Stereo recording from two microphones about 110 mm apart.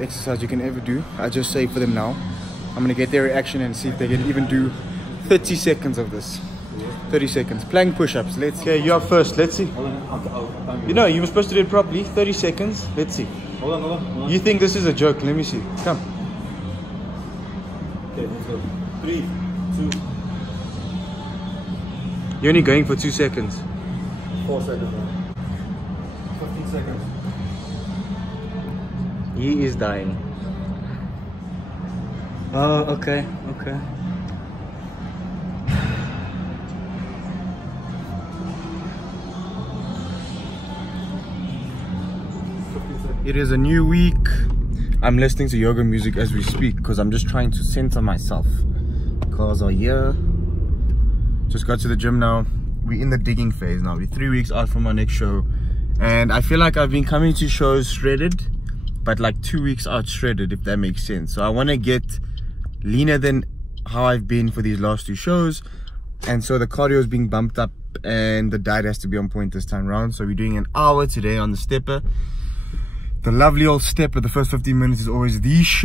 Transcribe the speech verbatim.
exercise you can ever do. I just say for them now. I'm gonna get their reaction and see if they can even do thirty seconds of this. thirty seconds. Plank push-ups. Let's see. Okay, you're up first. Let's see. You know, you were supposed to do it properly. thirty seconds. Let's see. Hold on, hold on, hold on. You think this is a joke? Let me see. Come. Okay, let's go. Three, two. You're only going for two seconds. Four seconds. fifteen seconds. He is dying. Oh, okay, okay. It is a new week. I'm listening to yoga music as we speak because I'm just trying to center myself. Cars are here. Just got to the gym now. We're in the digging phase now. We're three weeks out from our next show. And I feel like I've been coming to shows shredded, but like two weeks out shredded, if that makes sense. So I want to get leaner than how I've been for these last two shows. And so the cardio is being bumped up and the diet has to be on point this time around. So we're doing an hour today on the stepper. The lovely old stepper, the first fifteen minutes is always the shit.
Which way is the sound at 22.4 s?
15° left (ahead or behind).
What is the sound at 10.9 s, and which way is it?
A man's voice, 15° left (ahead or behind).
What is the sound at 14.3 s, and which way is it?
A man's voice, 15° left (ahead or behind).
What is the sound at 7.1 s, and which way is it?
Speech, 5° right (ahead or behind).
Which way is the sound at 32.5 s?
25° left (ahead or behind).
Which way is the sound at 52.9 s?
25° right (ahead or behind).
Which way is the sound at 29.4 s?
15° left (ahead or behind).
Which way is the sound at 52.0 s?
10° right (ahead or behind).